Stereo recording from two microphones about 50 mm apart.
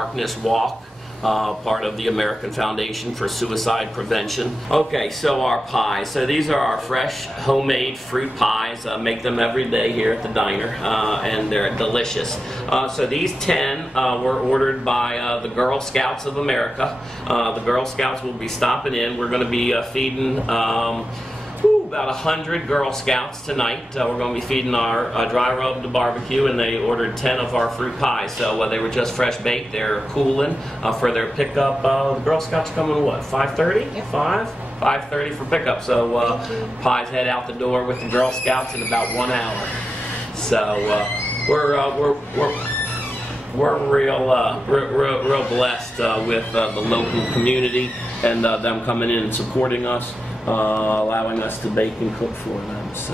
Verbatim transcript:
Darkness Walk, uh, part of the American Foundation for Suicide Prevention. Okay, so our pies. So these are our fresh homemade fruit pies. I make them every day here at the diner, uh, and they're delicious. Uh, so these ten uh, were ordered by uh, the Girl Scouts of America. Uh, the Girl Scouts will be stopping in. We're going to be uh, feeding um, whew, about a hundred Girl Scouts tonight. Uh, we're going to be feeding our uh, dry rub to barbecue, and they ordered ten of our fruit pies. So uh, they were just fresh baked. They're cooling uh, for their pickup. Uh, the Girl Scouts coming what, five thirty? Yep. five? five thirty for pickup. So uh, pies head out the door with the Girl Scouts in about one hour. So uh, we're, uh, we're, we're We're real, uh, real, real, real blessed uh, with uh, the local community and uh, them coming in and supporting us, uh, allowing us to bake and cook for them. So.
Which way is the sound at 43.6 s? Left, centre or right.
Centre.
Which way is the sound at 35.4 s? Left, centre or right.
Centre.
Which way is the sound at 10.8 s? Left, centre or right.
Centre.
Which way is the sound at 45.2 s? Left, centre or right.
Centre.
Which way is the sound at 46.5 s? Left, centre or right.
Left.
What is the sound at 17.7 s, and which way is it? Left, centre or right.
Speech, centre.